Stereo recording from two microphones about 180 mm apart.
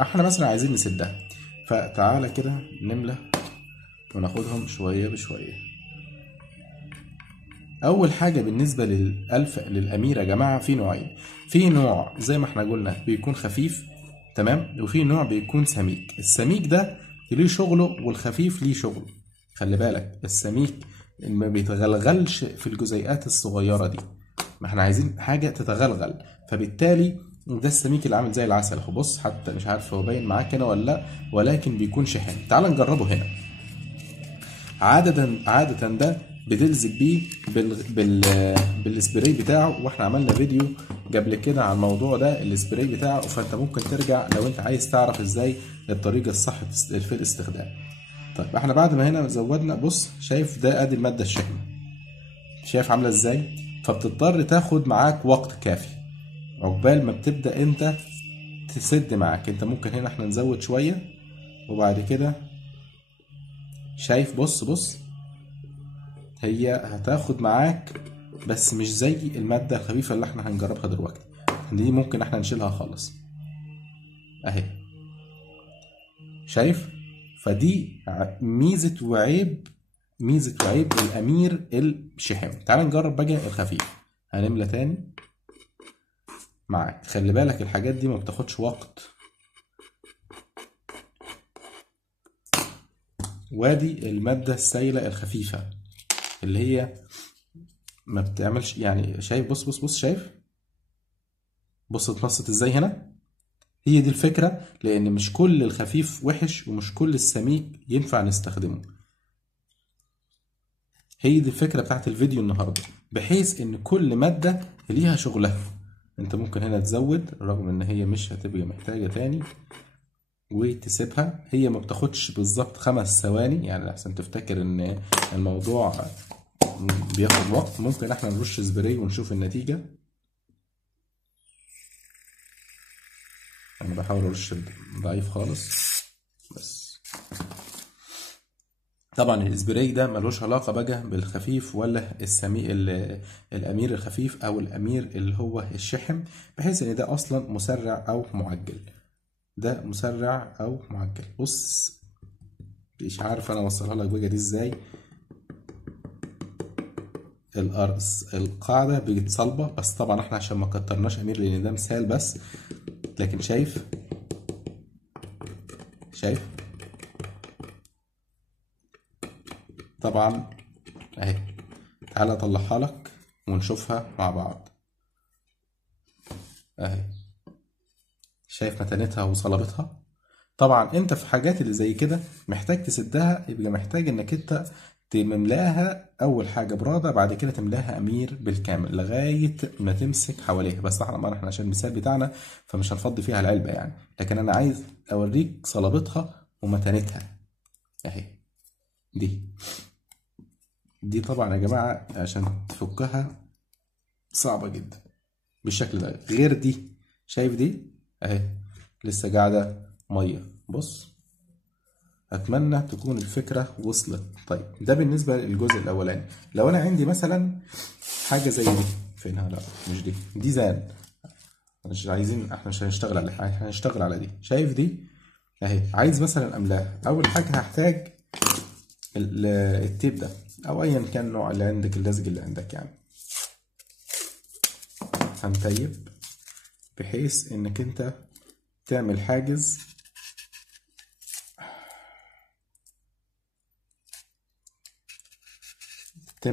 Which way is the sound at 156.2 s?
10° left (ahead or behind).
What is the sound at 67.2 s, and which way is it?
Speech, 35° left (ahead or behind).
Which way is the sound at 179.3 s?
25° left (ahead or behind).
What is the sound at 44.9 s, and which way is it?
Speech, 35° left (ahead or behind).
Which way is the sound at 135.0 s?
35° left (ahead or behind).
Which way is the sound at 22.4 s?
35° left (ahead or behind).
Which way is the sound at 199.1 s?
35° left (ahead or behind).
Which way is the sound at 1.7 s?
35° left (ahead or behind).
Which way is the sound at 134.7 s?
15° left (ahead or behind).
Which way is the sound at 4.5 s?
35° left (ahead or behind).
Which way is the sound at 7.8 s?
30° left (ahead or behind).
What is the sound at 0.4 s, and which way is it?
Speech, 35° left (ahead or behind).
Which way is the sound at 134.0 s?
35° left (ahead or behind).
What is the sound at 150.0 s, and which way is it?
Speech, 35° left (ahead or behind).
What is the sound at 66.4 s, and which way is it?
Speech, 35° left (ahead or behind).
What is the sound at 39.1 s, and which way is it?
Speech, 35° left (ahead or behind).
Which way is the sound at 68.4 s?
35° left (ahead or behind).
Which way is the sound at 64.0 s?
35° left (ahead or behind).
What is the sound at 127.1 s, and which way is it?
Speech, 35° left (ahead or behind).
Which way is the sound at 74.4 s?
35° left (ahead or behind).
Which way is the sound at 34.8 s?
35° left (ahead or behind).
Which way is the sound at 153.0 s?
35° left (ahead or behind).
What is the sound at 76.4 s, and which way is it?
Speech, 35° left (ahead or behind).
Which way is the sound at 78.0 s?
30° left (ahead or behind).